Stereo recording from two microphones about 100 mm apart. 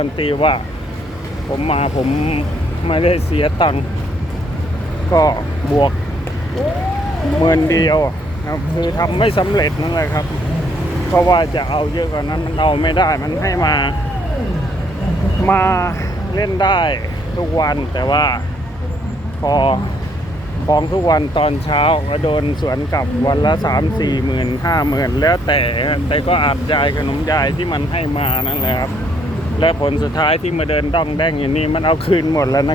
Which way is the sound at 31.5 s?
75° left (ahead or behind).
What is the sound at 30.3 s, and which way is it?
Speech, 75° left (ahead or behind).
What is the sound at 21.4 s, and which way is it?
Speech, 65° left (ahead or behind).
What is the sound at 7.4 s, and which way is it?
Speech, 35° left (ahead or behind).